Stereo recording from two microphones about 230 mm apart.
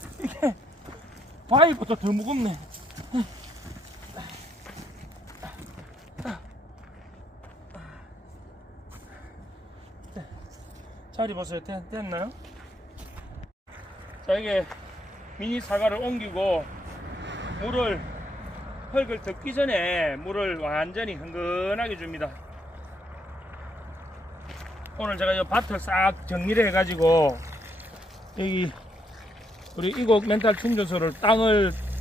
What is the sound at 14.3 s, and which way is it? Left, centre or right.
Speech, centre.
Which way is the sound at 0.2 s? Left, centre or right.
Centre.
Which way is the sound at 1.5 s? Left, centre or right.
Right.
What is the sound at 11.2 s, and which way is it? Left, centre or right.
Speech, centre.